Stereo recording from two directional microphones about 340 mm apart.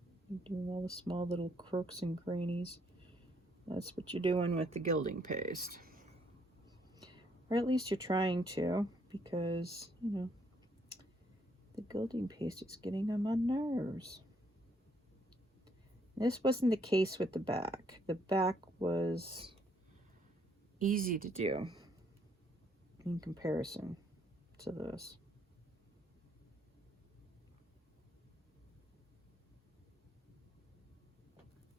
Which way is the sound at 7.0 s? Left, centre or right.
Centre.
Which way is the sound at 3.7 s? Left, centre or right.
Centre.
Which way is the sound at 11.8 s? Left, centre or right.
Centre.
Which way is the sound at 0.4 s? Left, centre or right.
Centre.